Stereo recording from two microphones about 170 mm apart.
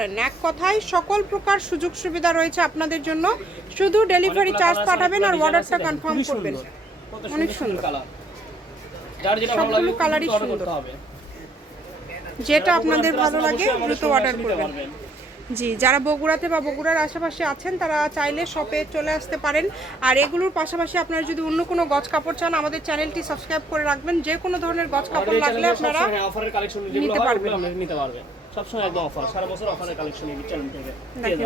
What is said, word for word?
এক কথায় সকল প্রকার সুযোগ সুবিধা রয়েছে আপনাদের জন্য, শুধু ডেলিভারি চার্জ পাঠাবেন আর অর্ডারটা কনফার্ম করবেন। অনেক সুন্দর কালার, সবগুলো কালারই সুন্দর, যেটা আপনাদের ভালো লাগে দ্রুত অর্ডার করবেন। জি, যারা বগুড়াতে বা বগুড়ার আশেপাশে আছেন তারা চাইলে শপে চলে আসতে পারেন। আর এগুলোর পাশাপাশি আপনারা যদি অন্য কোনো গজ কাপড় চান, আমাদের চ্যানেলটি সাবস্ক্রাইব করে রাখবেন। যে কোনো ধরনের গজ কাপড় লাগলে আপনারা অফারের কালেকশন নিতে পারবেন, নিতে পারবেন। সবসময় একদম অফার, সারা বছর অফারের কালেকশন এই চ্যানেল থেকে।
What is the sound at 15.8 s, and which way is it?
Speech, 15° right (ahead or behind).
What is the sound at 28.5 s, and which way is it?
Speech, 35° left (ahead or behind).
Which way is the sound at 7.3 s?
10° right (ahead or behind).